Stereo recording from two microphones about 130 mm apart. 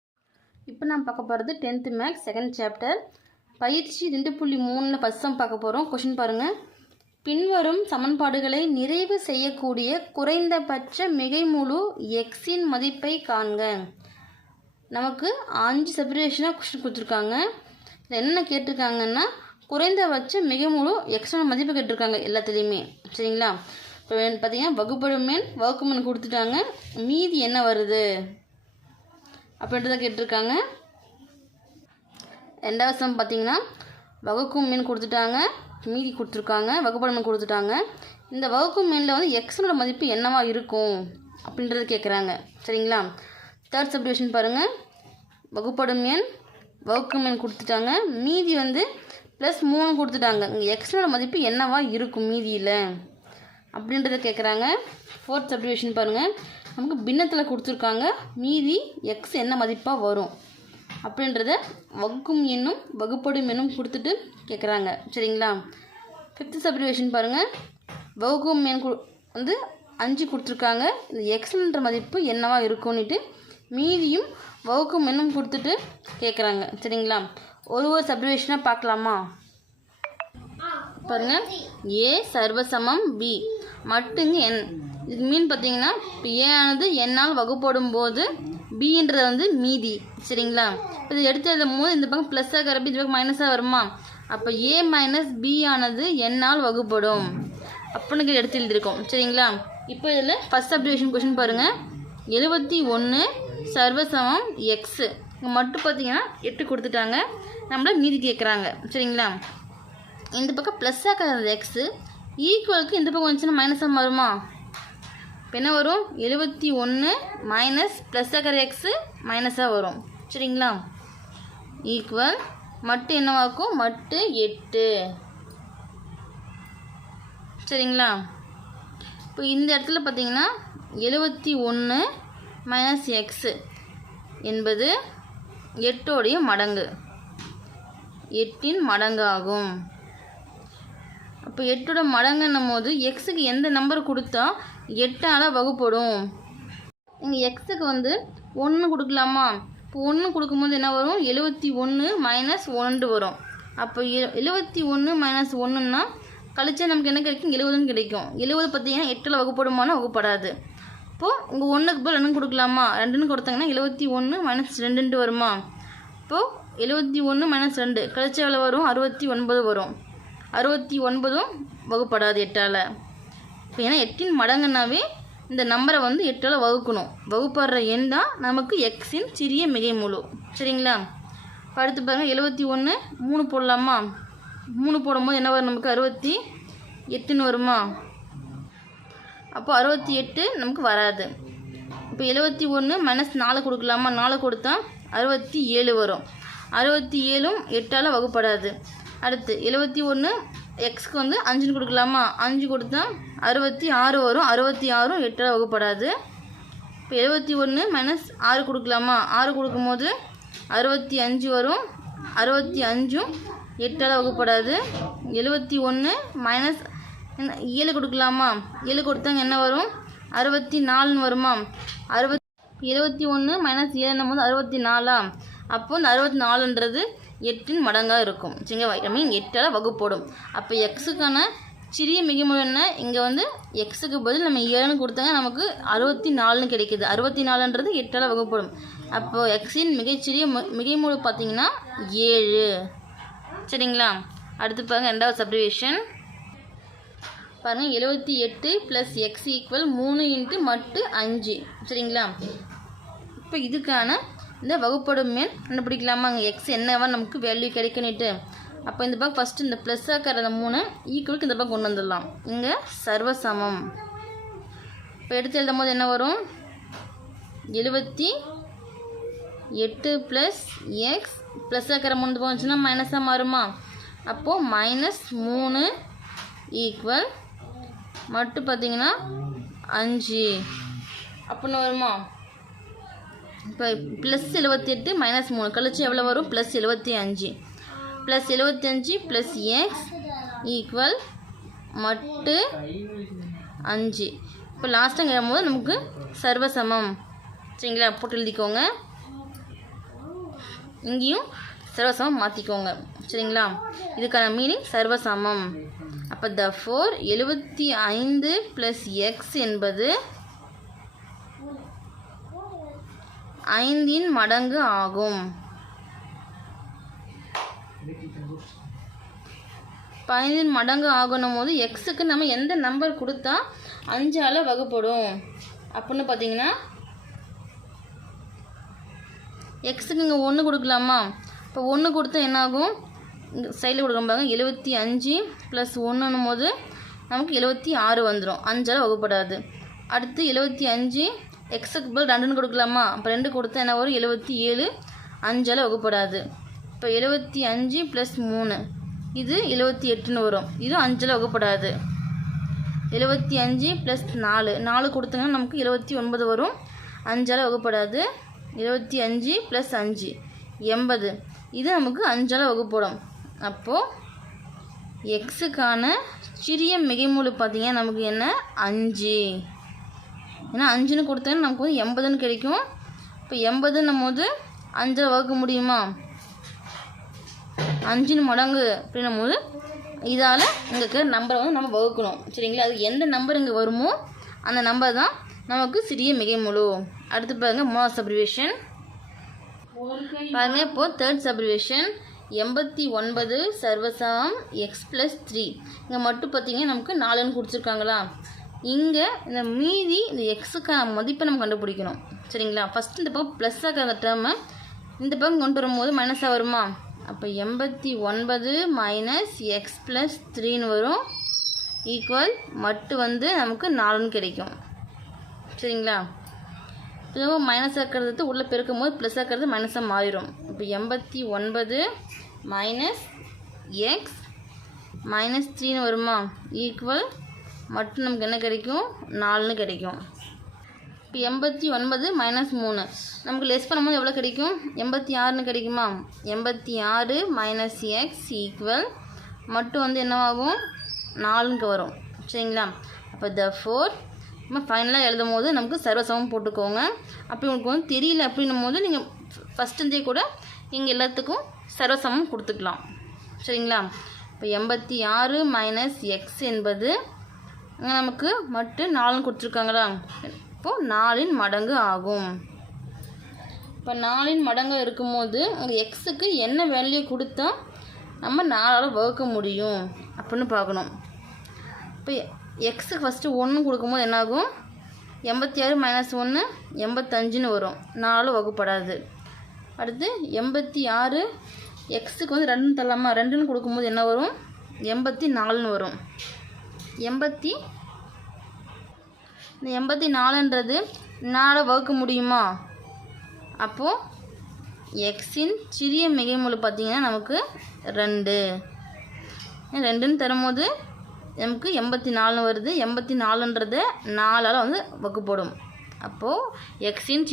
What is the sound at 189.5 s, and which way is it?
A woman's voice, 20° left (ahead or behind).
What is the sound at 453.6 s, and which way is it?
A woman's voice, 25° left (ahead or behind).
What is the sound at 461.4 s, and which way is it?
Speech, 20° left (ahead or behind).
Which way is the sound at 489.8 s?
20° left (ahead or behind).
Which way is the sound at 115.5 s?
25° left (ahead or behind).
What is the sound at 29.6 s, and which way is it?
Speech, 40° left (ahead or behind).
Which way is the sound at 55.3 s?
40° left (ahead or behind).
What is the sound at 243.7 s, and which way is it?
A woman's voice, 15° left (ahead or behind).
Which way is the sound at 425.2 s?
25° left (ahead or behind).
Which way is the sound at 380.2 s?
25° left (ahead or behind).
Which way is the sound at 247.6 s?
30° left (ahead or behind).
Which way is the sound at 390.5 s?
15° left (ahead or behind).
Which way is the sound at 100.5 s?
30° left (ahead or behind).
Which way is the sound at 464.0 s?
45° left (ahead or behind).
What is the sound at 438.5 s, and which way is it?
A woman's voice, 25° left (ahead or behind).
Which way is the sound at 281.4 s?
45° left (ahead or behind).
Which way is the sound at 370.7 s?
25° left (ahead or behind).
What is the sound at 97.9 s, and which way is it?
A woman's voice, 15° left (ahead or behind).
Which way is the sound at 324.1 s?
50° left (ahead or behind).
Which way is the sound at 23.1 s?
35° left (ahead or behind).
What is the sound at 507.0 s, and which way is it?
Speech, 10° left (ahead or behind).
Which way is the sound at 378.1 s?
25° left (ahead or behind).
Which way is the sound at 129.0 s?
30° left (ahead or behind).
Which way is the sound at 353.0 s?
20° left (ahead or behind).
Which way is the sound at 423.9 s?
20° left (ahead or behind).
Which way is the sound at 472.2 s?
25° left (ahead or behind).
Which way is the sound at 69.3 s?
25° left (ahead or behind).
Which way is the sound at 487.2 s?
10° left (ahead or behind).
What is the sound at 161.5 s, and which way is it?
A woman's voice, 15° left (ahead or behind).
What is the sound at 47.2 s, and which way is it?
A woman's voice, 15° left (ahead or behind).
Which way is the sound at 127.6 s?
20° left (ahead or behind).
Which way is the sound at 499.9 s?
20° left (ahead or behind).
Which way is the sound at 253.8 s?
25° left (ahead or behind).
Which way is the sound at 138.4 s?
25° left (ahead or behind).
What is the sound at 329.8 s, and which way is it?
A woman's voice, 25° left (ahead or behind).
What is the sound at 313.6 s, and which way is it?
A woman's voice, 25° left (ahead or behind).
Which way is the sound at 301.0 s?
15° left (ahead or behind).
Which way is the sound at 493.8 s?
25° left (ahead or behind).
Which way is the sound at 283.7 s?
25° left (ahead or behind).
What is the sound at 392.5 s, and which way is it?
A woman's voice, 35° left (ahead or behind).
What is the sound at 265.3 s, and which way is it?
A woman's voice, 25° left (ahead or behind).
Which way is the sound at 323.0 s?
25° left (ahead or behind).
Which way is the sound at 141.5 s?
25° left (ahead or behind).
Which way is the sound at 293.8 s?
25° left (ahead or behind).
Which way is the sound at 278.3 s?
30° left (ahead or behind).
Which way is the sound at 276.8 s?
30° left (ahead or behind).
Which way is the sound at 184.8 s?
20° left (ahead or behind).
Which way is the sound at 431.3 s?
25° left (ahead or behind).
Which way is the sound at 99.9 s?
55° left (ahead or behind).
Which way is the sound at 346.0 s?
25° left (ahead or behind).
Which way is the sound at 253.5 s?
15° left (ahead or behind).